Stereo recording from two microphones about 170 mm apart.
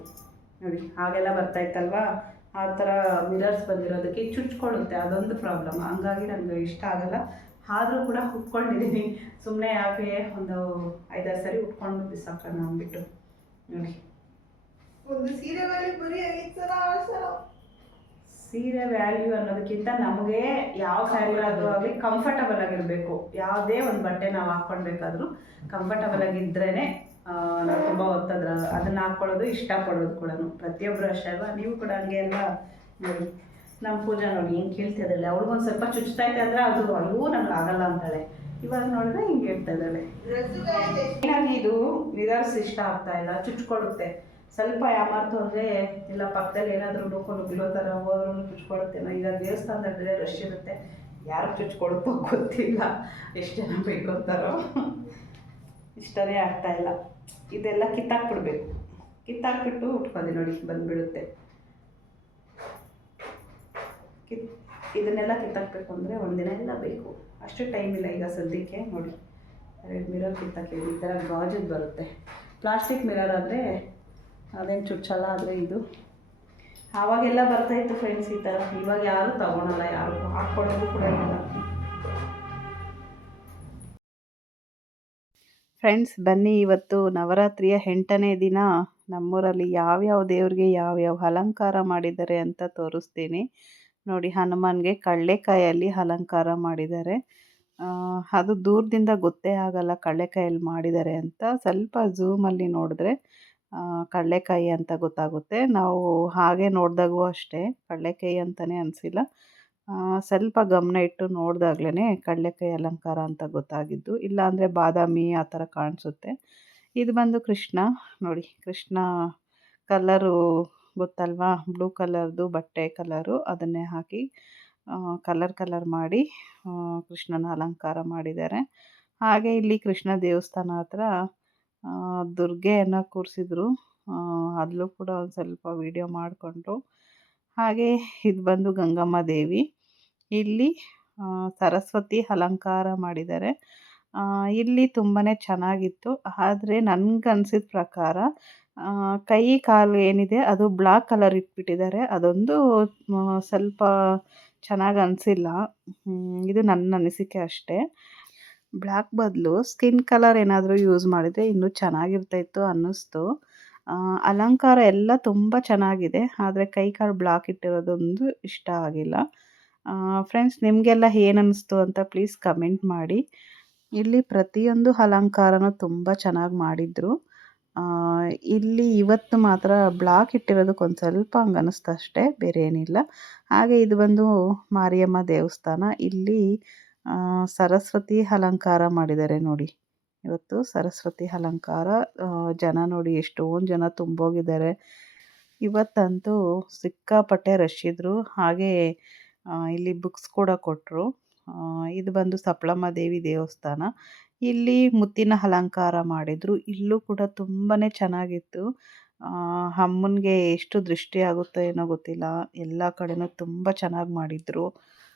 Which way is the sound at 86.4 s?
5° right (ahead or behind).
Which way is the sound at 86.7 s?
15° right (ahead or behind).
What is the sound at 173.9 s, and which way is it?
Speech, 30° right (ahead or behind).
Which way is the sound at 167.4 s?
15° right (ahead or behind).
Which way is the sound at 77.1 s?
15° left (ahead or behind).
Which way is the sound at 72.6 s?
25° left (ahead or behind).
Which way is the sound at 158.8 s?
20° right (ahead or behind).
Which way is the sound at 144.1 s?
10° right (ahead or behind).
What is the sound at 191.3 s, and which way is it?
Speech, 25° right (ahead or behind).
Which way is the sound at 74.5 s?
25° left (ahead or behind).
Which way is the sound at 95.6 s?
15° right (ahead or behind).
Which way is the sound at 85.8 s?
15° right (ahead or behind).